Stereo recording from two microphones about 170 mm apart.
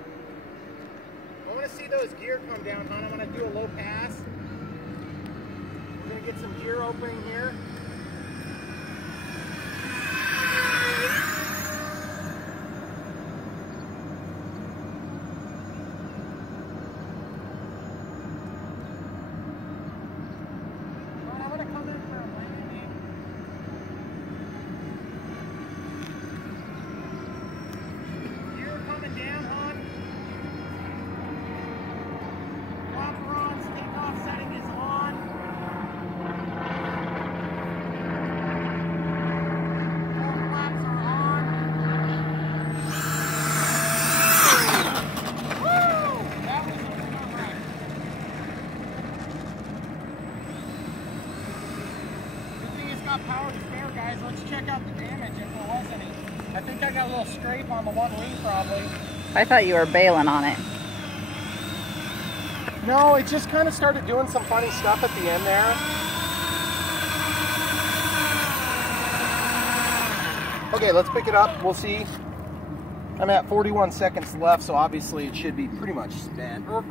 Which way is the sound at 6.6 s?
35° left (ahead or behind).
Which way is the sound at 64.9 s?
Centre (ahead or behind).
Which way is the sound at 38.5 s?
10° left (ahead or behind).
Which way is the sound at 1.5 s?
65° left (ahead or behind).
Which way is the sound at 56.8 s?
35° right (ahead or behind).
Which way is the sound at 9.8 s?
5° right (ahead or behind).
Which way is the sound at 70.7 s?
20° right (ahead or behind).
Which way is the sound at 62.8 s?
45° right (ahead or behind).